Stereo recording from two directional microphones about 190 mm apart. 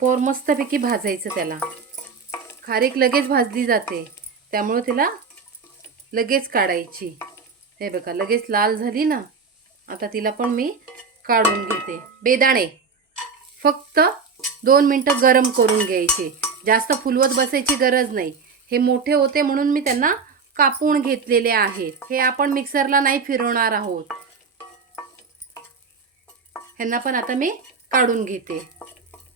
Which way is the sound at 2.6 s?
50° right (ahead or behind).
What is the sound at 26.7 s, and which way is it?
Speech, 45° right (ahead or behind).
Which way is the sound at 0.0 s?
40° right (ahead or behind).